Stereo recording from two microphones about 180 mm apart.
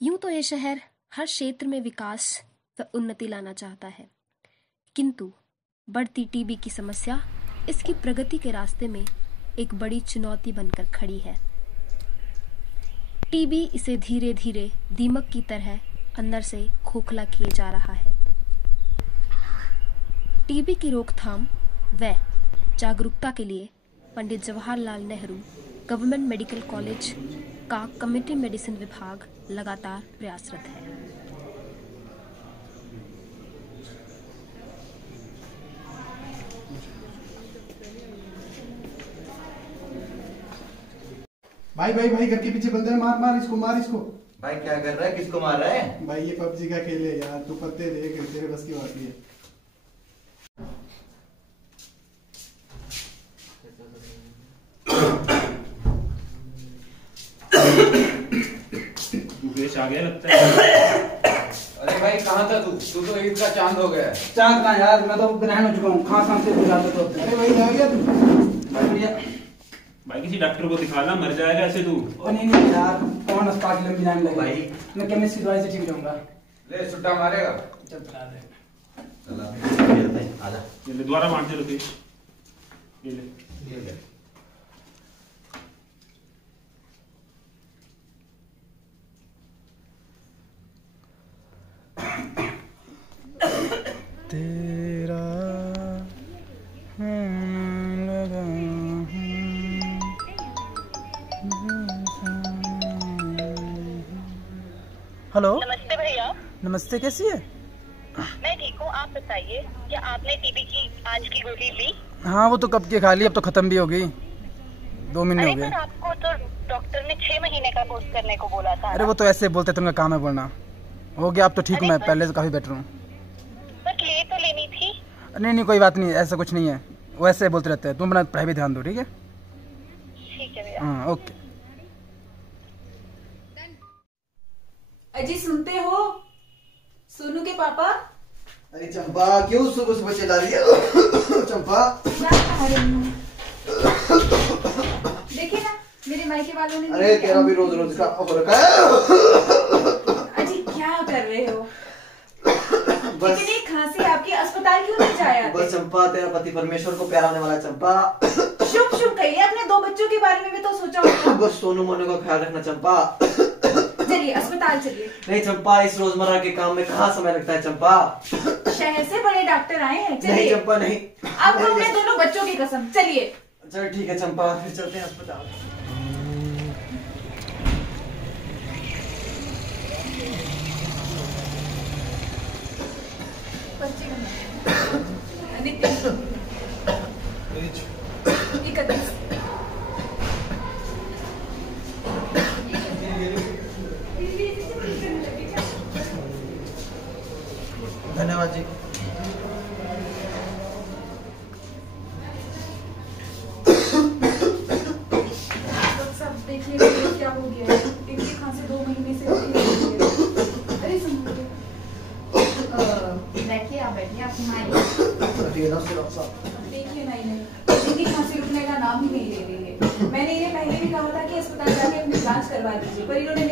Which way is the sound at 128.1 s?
20° right (ahead or behind).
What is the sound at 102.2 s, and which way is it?
Music, 5° left (ahead or behind).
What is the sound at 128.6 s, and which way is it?
Speech, centre (ahead or behind).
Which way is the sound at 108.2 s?
10° left (ahead or behind).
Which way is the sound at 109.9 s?
5° left (ahead or behind).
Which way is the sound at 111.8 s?
5° left (ahead or behind).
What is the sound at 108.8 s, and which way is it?
Telephone, 5° left (ahead or behind).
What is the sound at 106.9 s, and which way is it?
Speech, 5° left (ahead or behind).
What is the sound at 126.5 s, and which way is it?
Speech, 10° left (ahead or behind).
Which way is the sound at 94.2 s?
5° right (ahead or behind).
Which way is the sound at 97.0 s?
5° left (ahead or behind).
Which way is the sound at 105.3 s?
5° left (ahead or behind).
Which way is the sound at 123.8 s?
5° left (ahead or behind).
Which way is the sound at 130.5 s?
5° right (ahead or behind).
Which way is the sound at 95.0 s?
5° right (ahead or behind).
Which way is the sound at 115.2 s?
10° left (ahead or behind).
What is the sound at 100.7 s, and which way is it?
Music, 20° right (ahead or behind).